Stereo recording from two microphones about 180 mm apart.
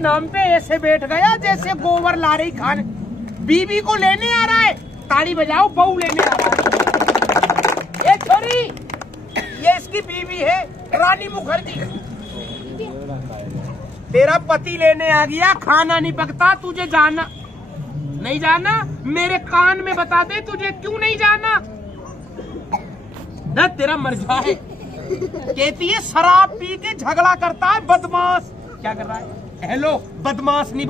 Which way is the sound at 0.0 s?
5° left (ahead or behind).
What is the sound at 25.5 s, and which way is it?
A woman's voice, 5° right (ahead or behind).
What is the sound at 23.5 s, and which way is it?
A woman's voice, 5° left (ahead or behind).